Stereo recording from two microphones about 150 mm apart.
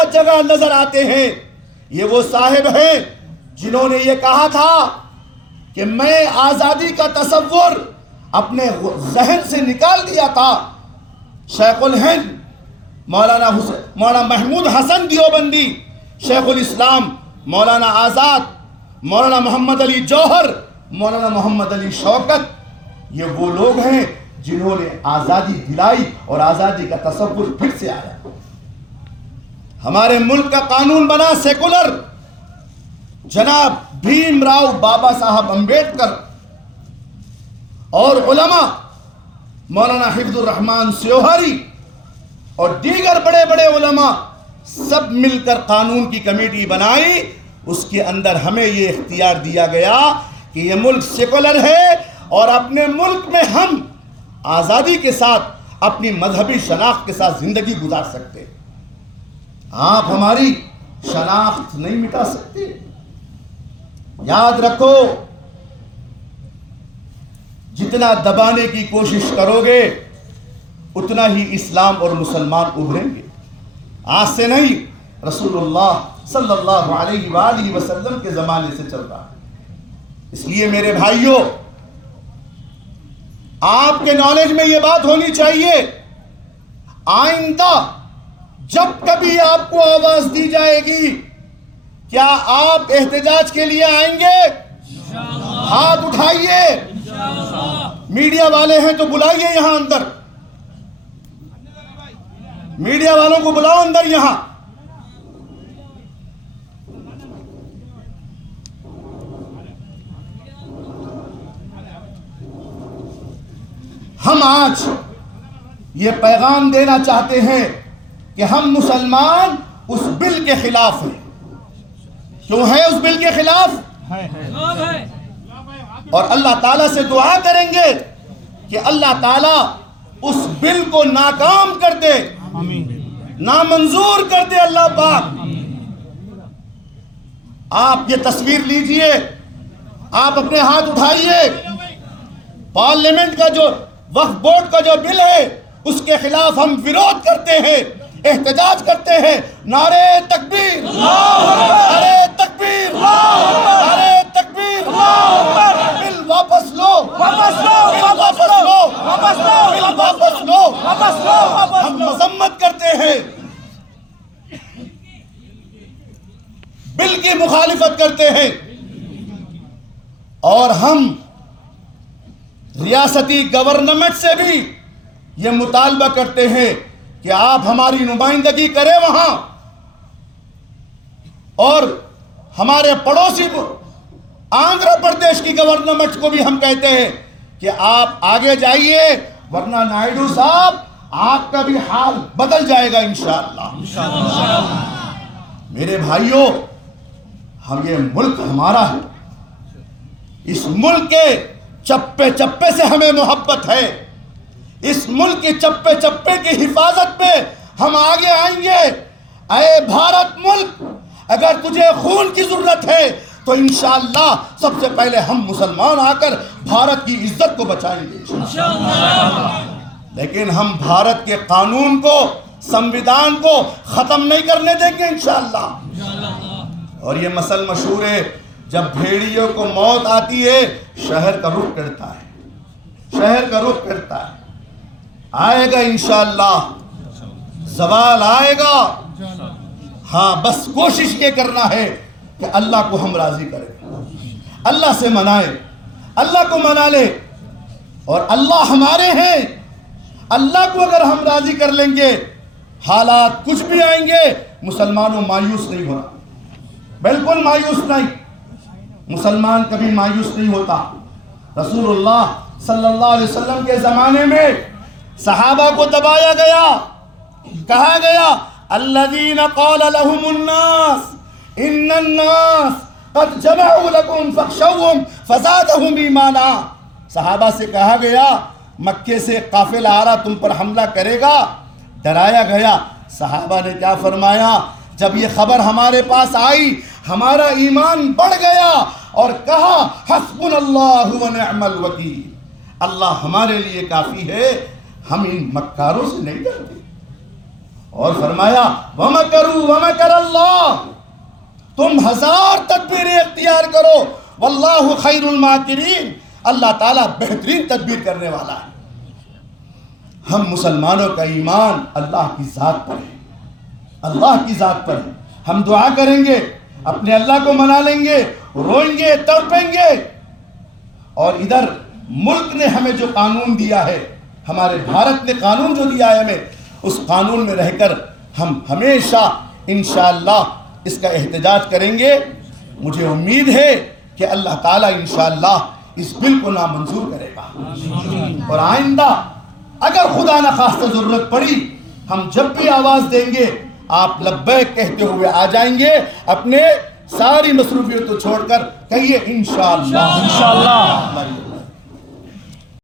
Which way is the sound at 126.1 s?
20° right (ahead or behind).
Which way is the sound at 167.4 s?
30° right (ahead or behind).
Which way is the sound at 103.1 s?
20° right (ahead or behind).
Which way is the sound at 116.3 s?
25° right (ahead or behind).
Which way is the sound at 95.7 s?
25° right (ahead or behind).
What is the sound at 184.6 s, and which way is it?
Speech, 25° right (ahead or behind).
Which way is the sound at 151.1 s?
30° right (ahead or behind).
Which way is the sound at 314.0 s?
30° right (ahead or behind).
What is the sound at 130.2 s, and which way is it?
A man's voice, 30° right (ahead or behind).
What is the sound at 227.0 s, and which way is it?
A man's voice, 25° right (ahead or behind).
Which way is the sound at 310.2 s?
25° right (ahead or behind).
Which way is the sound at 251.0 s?
30° right (ahead or behind).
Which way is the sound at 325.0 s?
30° right (ahead or behind).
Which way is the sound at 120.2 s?
25° right (ahead or behind).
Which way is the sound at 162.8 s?
25° right (ahead or behind).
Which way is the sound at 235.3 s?
20° right (ahead or behind).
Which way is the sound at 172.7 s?
25° right (ahead or behind).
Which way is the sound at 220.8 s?
25° right (ahead or behind).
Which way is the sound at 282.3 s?
30° right (ahead or behind).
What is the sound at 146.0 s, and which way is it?
A man's voice, 30° right (ahead or behind).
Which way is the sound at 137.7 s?
30° right (ahead or behind).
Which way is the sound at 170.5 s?
30° right (ahead or behind).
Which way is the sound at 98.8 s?
25° right (ahead or behind).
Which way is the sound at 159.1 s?
30° right (ahead or behind).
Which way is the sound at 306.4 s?
30° right (ahead or behind).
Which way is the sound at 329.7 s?
35° right (ahead or behind).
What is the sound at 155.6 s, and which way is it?
A man's voice, 25° right (ahead or behind).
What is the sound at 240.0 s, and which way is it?
A man's voice, 25° right (ahead or behind).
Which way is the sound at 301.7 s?
30° right (ahead or behind).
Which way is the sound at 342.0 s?
25° right (ahead or behind).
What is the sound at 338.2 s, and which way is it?
A man's voice, 25° right (ahead or behind).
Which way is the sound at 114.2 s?
25° right (ahead or behind).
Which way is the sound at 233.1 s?
20° right (ahead or behind).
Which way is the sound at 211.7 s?
30° right (ahead or behind).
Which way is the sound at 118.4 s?
30° right (ahead or behind).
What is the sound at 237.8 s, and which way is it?
A man's voice, 25° right (ahead or behind).